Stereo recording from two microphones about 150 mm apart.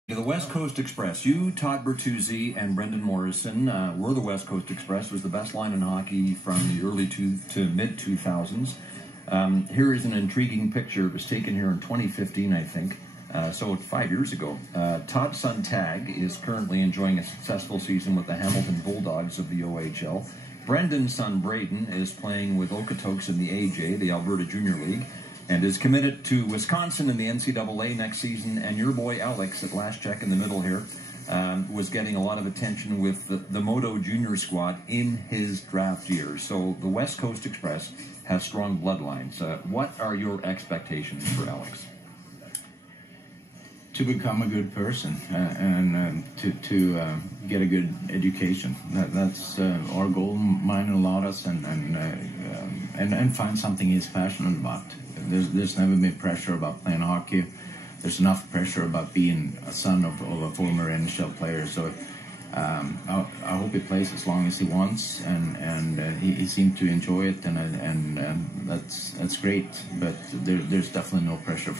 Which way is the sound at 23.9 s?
20° left (ahead or behind).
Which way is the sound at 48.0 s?
20° left (ahead or behind).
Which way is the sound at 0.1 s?
5° right (ahead or behind).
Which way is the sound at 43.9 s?
20° left (ahead or behind).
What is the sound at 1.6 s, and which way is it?
Speech, 20° left (ahead or behind).